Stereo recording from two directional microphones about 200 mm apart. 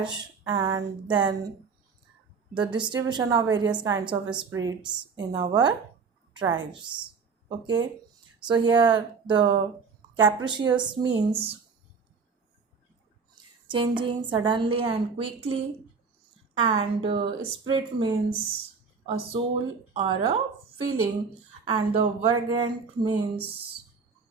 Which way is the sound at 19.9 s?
25° right (ahead or behind).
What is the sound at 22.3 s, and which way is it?
A woman's voice, 20° right (ahead or behind).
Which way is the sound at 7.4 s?
25° right (ahead or behind).